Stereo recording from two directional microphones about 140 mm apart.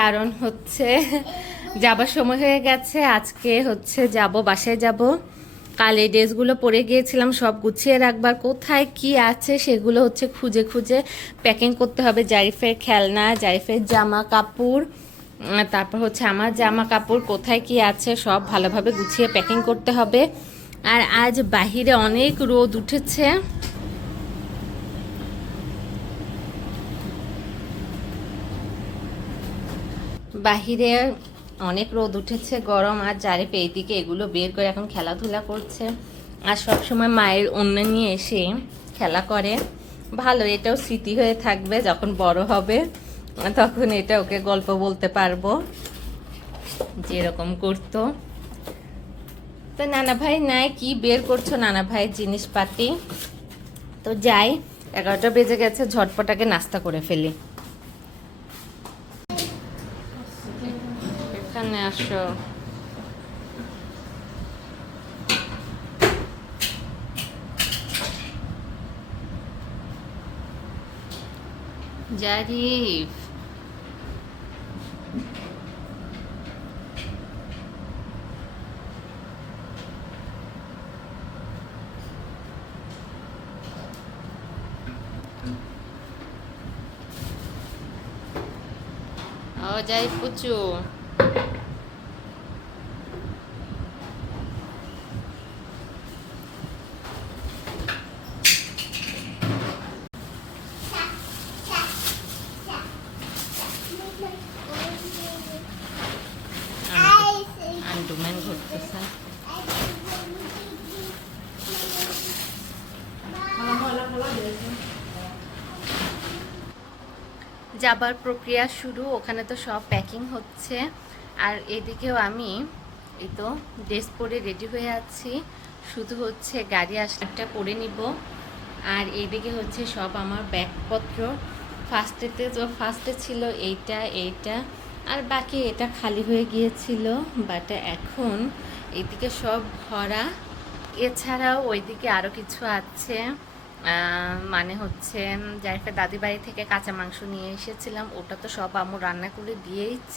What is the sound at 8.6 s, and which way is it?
A woman's voice, centre (ahead or behind).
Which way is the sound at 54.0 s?
5° right (ahead or behind).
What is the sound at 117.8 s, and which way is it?
A woman's voice, centre (ahead or behind).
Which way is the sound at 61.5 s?
Centre (ahead or behind).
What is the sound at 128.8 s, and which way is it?
A woman's voice, 5° right (ahead or behind).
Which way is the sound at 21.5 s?
Centre (ahead or behind).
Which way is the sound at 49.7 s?
Centre (ahead or behind).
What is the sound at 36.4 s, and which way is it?
A woman's voice, centre (ahead or behind).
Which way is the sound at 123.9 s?
Centre (ahead or behind).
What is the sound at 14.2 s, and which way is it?
A woman's voice, 5° left (ahead or behind).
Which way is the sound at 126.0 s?
15° right (ahead or behind).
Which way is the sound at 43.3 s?
5° right (ahead or behind).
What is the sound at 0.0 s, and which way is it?
A woman's voice, 5° right (ahead or behind).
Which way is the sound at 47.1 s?
Centre (ahead or behind).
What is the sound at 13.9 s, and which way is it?
A woman's voice, 25° left (ahead or behind).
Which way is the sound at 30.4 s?
Centre (ahead or behind).